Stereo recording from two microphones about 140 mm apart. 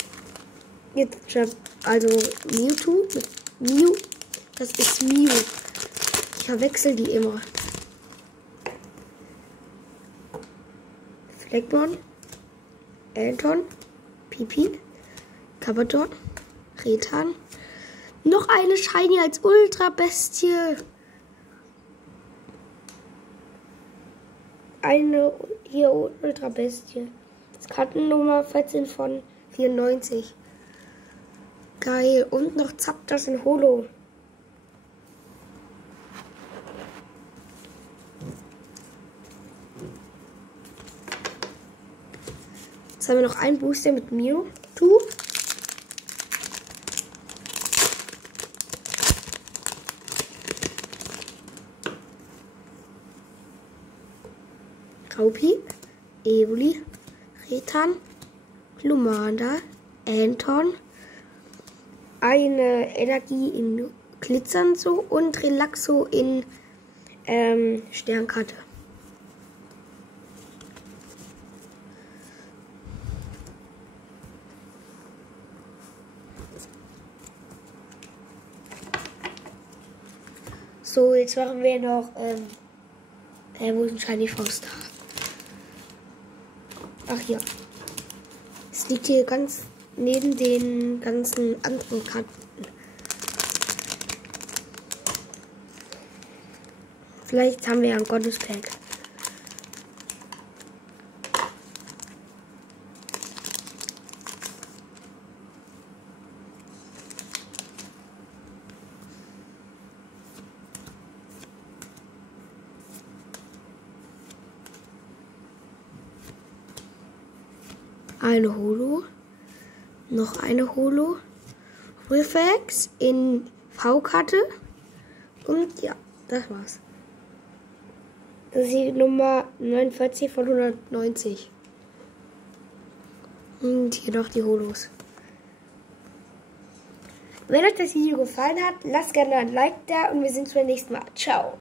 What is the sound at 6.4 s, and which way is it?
Speech, 20° left (ahead or behind).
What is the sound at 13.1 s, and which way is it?
A woman's voice, 15° left (ahead or behind).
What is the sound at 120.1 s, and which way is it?
A woman's voice, 20° left (ahead or behind).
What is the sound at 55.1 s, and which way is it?
A woman's voice, 20° left (ahead or behind).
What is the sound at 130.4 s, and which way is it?
A woman's voice, 20° left (ahead or behind).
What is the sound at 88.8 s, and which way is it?
A woman's voice, 20° left (ahead or behind).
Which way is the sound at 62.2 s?
15° left (ahead or behind).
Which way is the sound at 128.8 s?
5° left (ahead or behind).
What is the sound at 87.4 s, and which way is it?
Typewriter, 45° right (ahead or behind).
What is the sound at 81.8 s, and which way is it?
Speech, 25° right (ahead or behind).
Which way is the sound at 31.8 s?
25° left (ahead or behind).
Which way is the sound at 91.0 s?
15° left (ahead or behind).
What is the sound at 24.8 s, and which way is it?
A woman's voice, 15° left (ahead or behind).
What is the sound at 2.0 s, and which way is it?
Speech, 5° right (ahead or behind).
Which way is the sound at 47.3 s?
5° left (ahead or behind).